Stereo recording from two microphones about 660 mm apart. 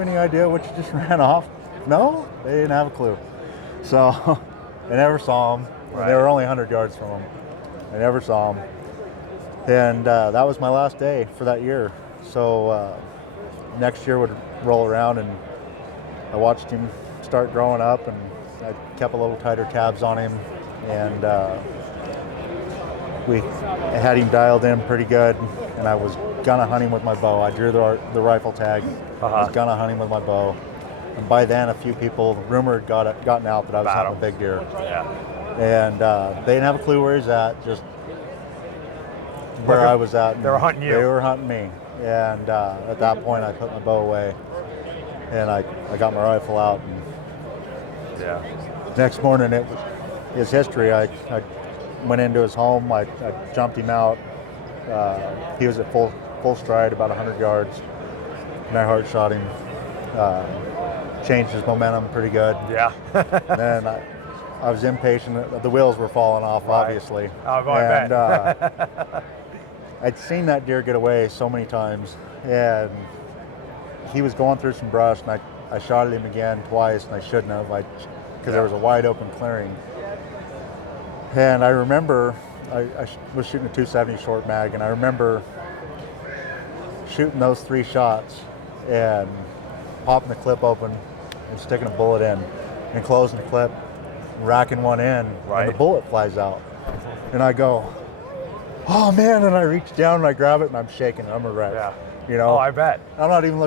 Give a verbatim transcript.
Any idea what you just ran off? No, they didn't have a clue. So they never saw him. Right. They were only one hundred yards from him. They never saw him. And uh, that was my last day for that year. So uh, next year would roll around and I watched him start growing up, and I kept a little tighter tabs on him, and uh, we had him dialed in pretty good, and I was gonna hunt him with my bow. I drew the, the rifle tag. Uh-huh. I was gonna hunt him with my bow. And by then, a few people, rumor had got, gotten out that I was Battle. hunting a big deer. Yeah. And uh, they didn't have a clue where he's at, just where Look, I was at. They were hunting you. They were hunting me. And uh, at that point, I put my bow away, and I, I got my rifle out. And yeah. Next morning, it was his history. I, I went into his home. I, I jumped him out. Uh, he was at full full stride, about one hundred yards. My heart shot him. Uh, changed his momentum pretty good. Yeah. Then I, I was impatient. The wheels were falling off, right. obviously. Oh, going and uh, I'd seen that deer get away so many times, and he was going through some brush, and I, I shot at him again twice, and I shouldn't have, because yeah. there was a wide open clearing. And I remember I, I was shooting a two seventy short mag, and I remember shooting those three shots and popping the clip open and sticking a bullet in and closing the clip, racking one in, right. and the bullet flies out. And I go, oh man, and I reach down and I grab it and I'm shaking, I'm a wreck. Yeah. You know? Oh, I bet. I'm not even looking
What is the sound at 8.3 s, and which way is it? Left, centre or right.
Speech, left.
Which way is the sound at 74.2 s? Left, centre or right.
Left.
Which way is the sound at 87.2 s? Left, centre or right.
Left.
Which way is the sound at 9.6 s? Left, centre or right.
Left.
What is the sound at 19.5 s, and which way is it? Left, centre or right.
Speech, left.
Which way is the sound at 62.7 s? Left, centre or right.
Right.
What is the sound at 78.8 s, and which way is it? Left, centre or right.
Speech, left.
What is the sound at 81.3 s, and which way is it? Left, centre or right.
Speech, left.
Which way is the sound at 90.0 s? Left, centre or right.
Left.